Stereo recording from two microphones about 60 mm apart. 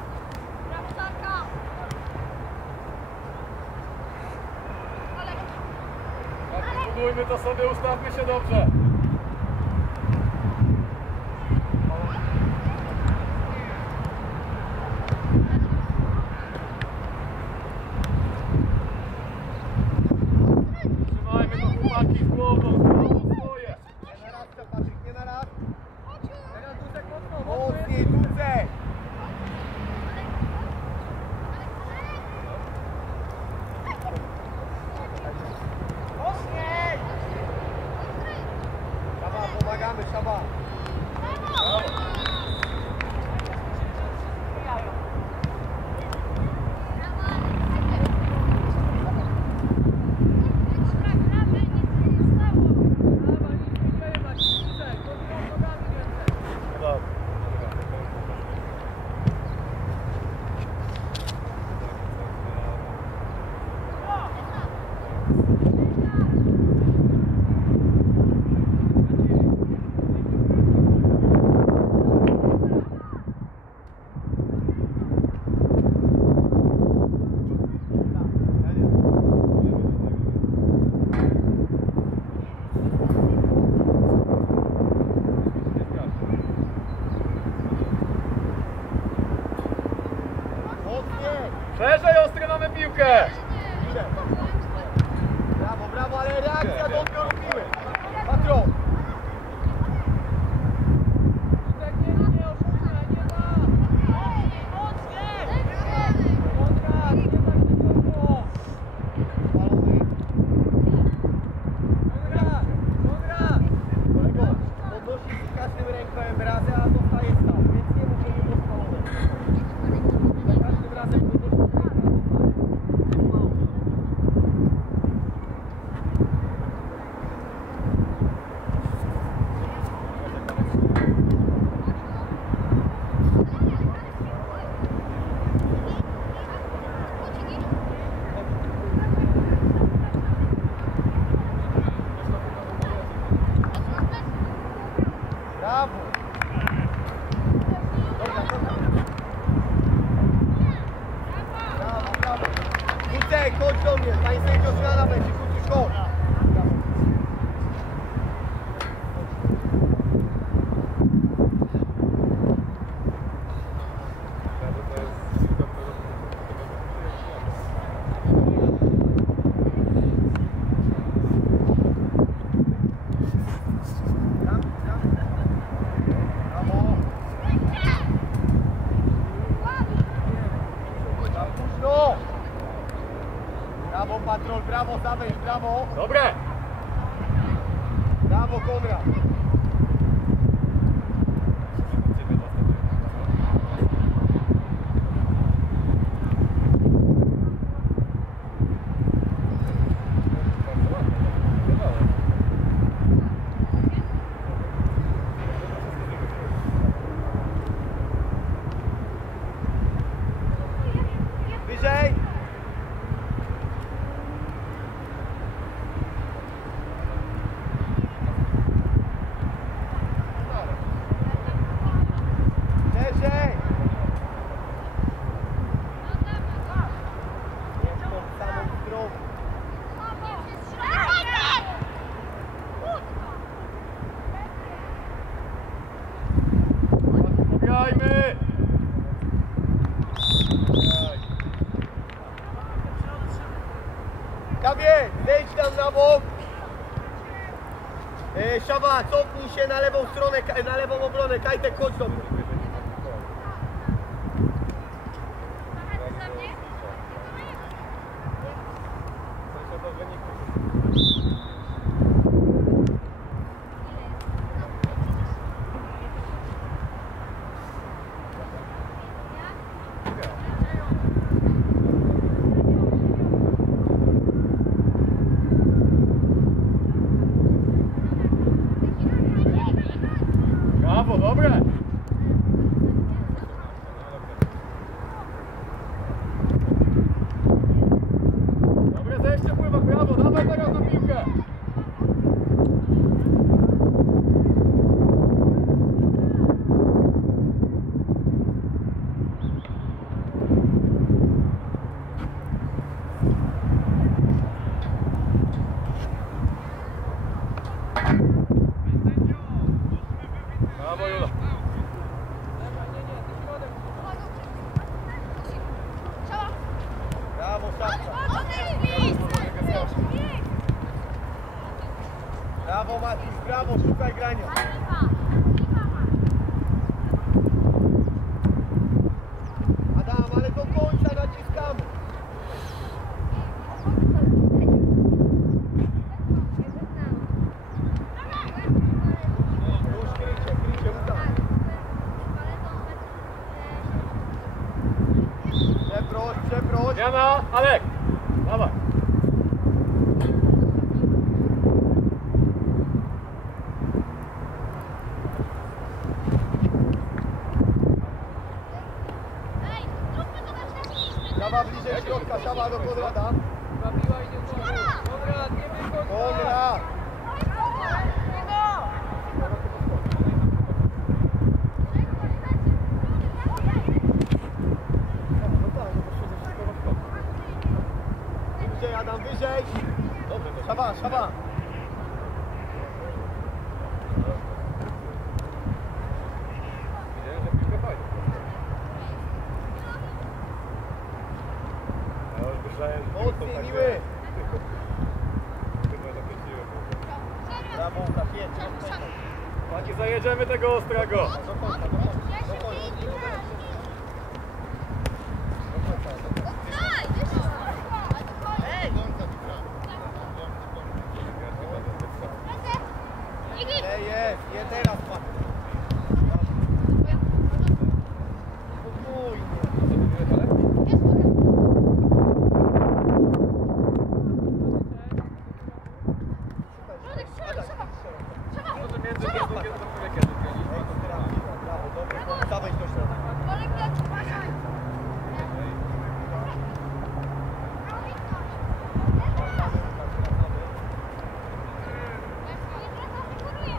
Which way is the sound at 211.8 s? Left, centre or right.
Left.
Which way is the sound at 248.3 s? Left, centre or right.
Left.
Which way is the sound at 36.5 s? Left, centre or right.
Centre.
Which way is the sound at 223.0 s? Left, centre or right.
Left.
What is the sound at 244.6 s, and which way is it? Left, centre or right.
Vehicle, left.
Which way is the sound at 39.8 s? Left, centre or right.
Left.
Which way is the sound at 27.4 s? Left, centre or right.
Left.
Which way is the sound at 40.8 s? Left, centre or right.
Centre.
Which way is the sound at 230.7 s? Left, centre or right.
Centre.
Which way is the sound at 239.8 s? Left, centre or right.
Centre.